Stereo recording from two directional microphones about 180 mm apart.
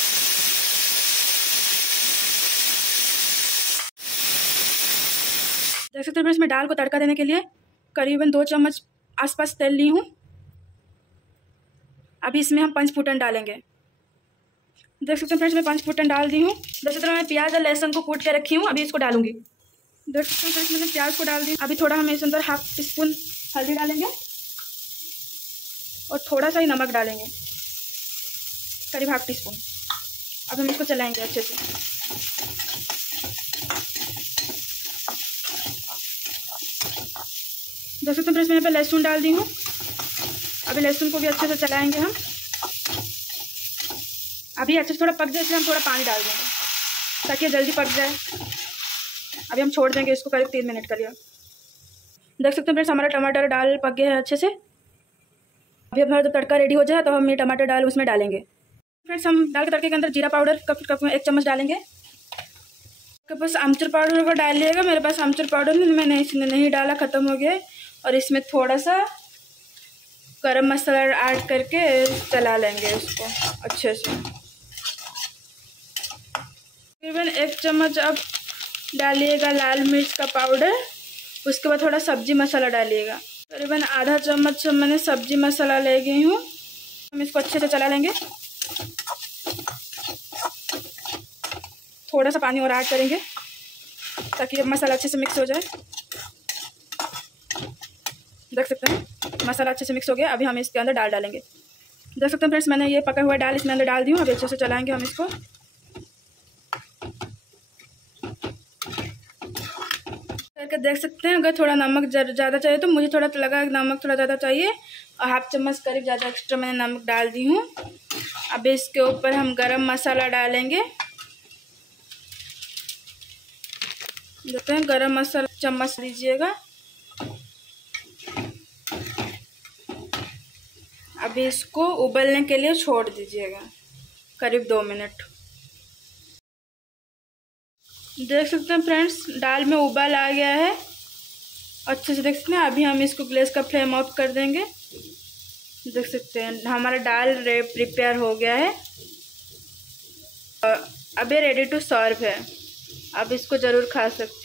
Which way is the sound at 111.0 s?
5° right (ahead or behind).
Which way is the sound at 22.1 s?
Centre (ahead or behind).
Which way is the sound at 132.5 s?
10° right (ahead or behind).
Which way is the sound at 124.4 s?
5° right (ahead or behind).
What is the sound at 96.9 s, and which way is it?
Stir, 10° left (ahead or behind).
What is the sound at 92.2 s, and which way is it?
Speech, centre (ahead or behind).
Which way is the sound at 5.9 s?
5° right (ahead or behind).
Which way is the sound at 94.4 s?
5° right (ahead or behind).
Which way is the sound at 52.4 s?
5° right (ahead or behind).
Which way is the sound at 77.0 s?
5° right (ahead or behind).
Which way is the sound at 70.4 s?
5° right (ahead or behind).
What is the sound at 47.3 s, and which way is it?
A woman's voice, 5° right (ahead or behind).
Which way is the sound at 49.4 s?
5° right (ahead or behind).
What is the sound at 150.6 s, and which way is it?
Speech, centre (ahead or behind).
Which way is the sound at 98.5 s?
5° right (ahead or behind).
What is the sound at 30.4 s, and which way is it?
Speech, centre (ahead or behind).